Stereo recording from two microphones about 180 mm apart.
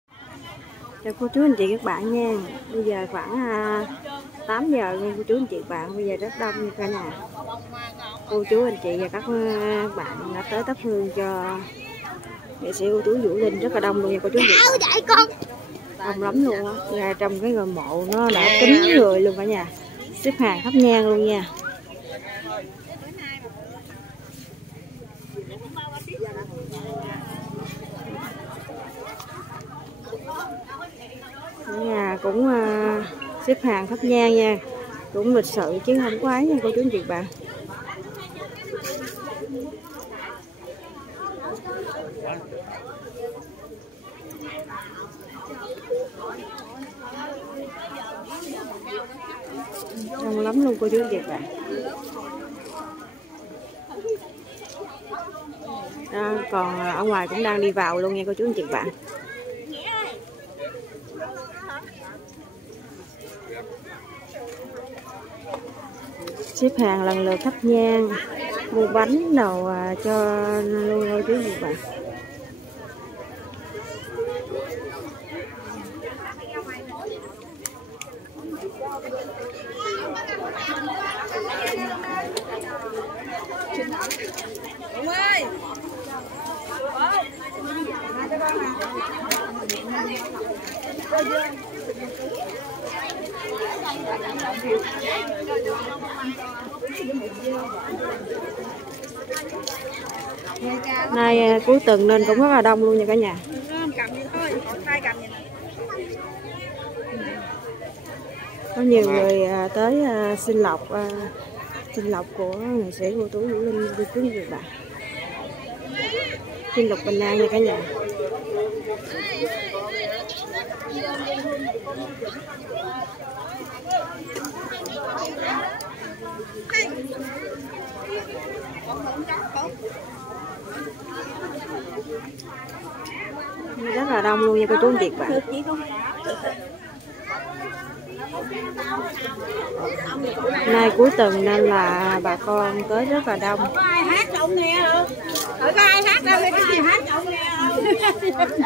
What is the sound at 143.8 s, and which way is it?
A woman's voice, 65° left (ahead or behind).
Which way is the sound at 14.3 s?
35° left (ahead or behind).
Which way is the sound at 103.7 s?
60° left (ahead or behind).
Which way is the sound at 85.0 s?
60° right (ahead or behind).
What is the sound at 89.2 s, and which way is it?
Chatter, 60° right (ahead or behind).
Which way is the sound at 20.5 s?
25° right (ahead or behind).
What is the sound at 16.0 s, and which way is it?
Speech, 5° right (ahead or behind).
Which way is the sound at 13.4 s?
5° left (ahead or behind).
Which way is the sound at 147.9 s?
45° right (ahead or behind).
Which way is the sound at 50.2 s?
Centre (ahead or behind).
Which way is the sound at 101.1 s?
5° right (ahead or behind).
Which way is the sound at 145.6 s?
60° right (ahead or behind).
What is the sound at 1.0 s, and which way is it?
Speech, 10° left (ahead or behind).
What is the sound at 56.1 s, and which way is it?
Speech, centre (ahead or behind).